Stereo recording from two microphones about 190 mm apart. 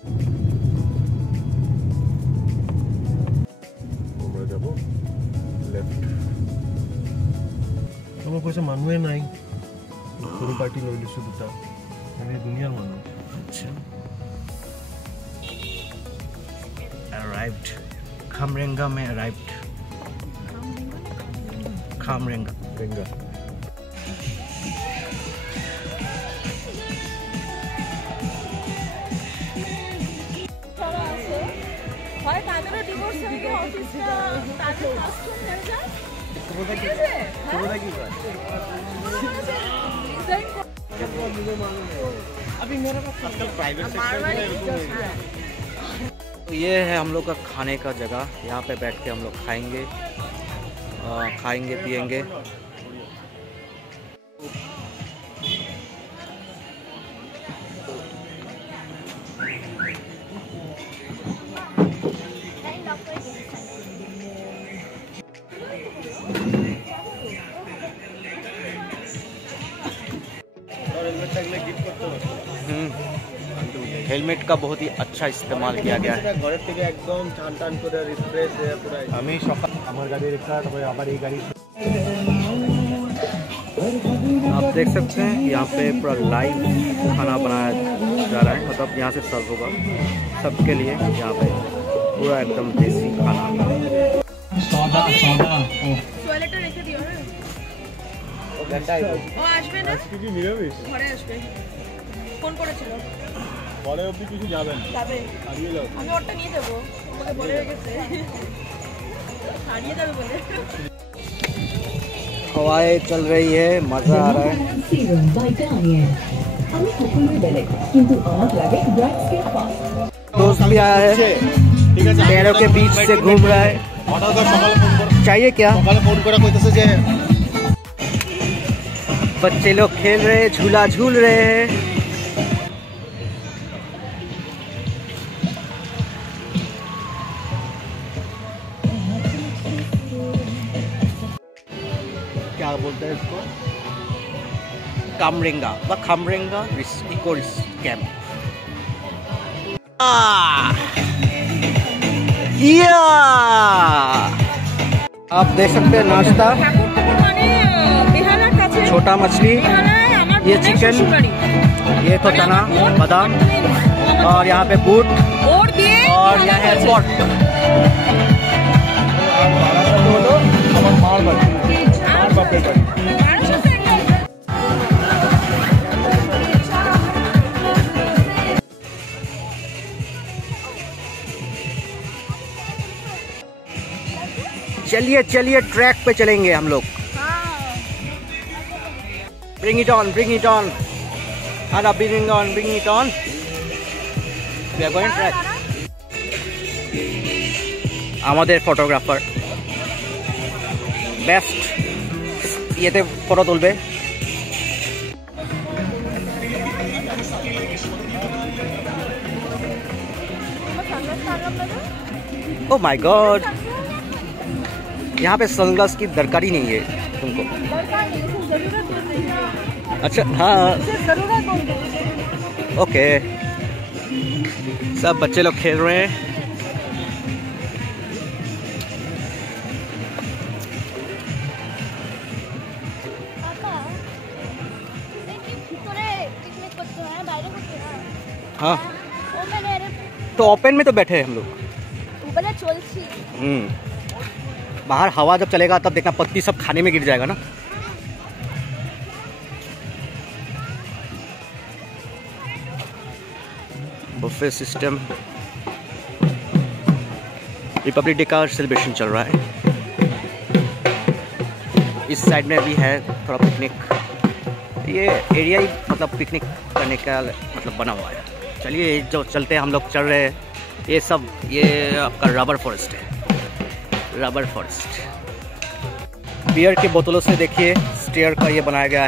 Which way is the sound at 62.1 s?
20° right (ahead or behind).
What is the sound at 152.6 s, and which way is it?
Speech, centre (ahead or behind).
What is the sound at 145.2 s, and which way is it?
Speech, centre (ahead or behind).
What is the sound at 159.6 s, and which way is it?
Music, 70° left (ahead or behind).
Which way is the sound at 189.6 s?
5° right (ahead or behind).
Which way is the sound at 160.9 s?
70° left (ahead or behind).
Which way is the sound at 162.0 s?
10° left (ahead or behind).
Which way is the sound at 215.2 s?
15° left (ahead or behind).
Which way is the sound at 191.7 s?
Centre (ahead or behind).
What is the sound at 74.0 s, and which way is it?
Speech, centre (ahead or behind).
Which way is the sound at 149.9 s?
Centre (ahead or behind).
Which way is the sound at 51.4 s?
Centre (ahead or behind).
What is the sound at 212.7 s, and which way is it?
Speech, 10° left (ahead or behind).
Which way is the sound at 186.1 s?
15° left (ahead or behind).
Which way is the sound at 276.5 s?
5° left (ahead or behind).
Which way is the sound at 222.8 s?
15° left (ahead or behind).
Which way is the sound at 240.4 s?
15° left (ahead or behind).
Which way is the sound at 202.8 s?
10° left (ahead or behind).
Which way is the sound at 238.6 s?
15° left (ahead or behind).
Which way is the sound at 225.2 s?
Centre (ahead or behind).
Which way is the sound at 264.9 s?
10° left (ahead or behind).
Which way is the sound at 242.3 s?
20° left (ahead or behind).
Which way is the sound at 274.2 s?
5° left (ahead or behind).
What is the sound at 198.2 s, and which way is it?
Speech, 5° left (ahead or behind).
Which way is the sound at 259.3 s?
60° left (ahead or behind).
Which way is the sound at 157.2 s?
65° left (ahead or behind).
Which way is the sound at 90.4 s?
10° left (ahead or behind).